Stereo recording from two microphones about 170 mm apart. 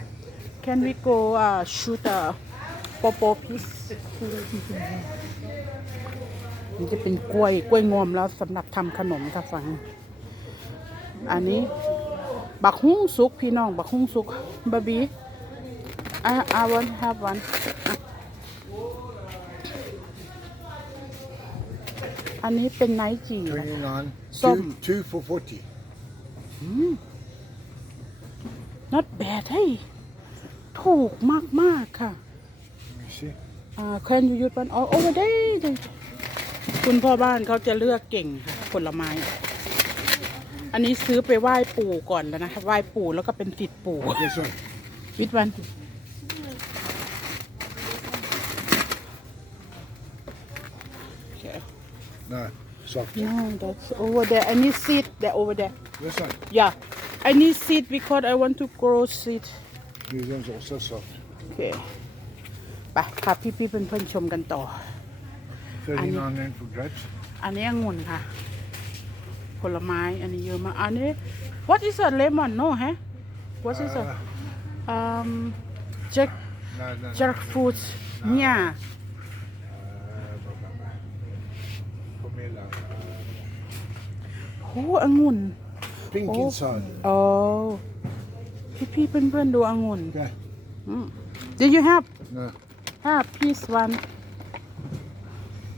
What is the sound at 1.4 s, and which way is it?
Speech, centre (ahead or behind).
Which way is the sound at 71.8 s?
Centre (ahead or behind).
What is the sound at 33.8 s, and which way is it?
Speech, 30° right (ahead or behind).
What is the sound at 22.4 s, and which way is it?
Speech, 20° right (ahead or behind).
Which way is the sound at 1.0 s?
15° left (ahead or behind).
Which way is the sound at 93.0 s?
20° right (ahead or behind).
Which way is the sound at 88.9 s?
10° right (ahead or behind).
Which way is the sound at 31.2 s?
20° right (ahead or behind).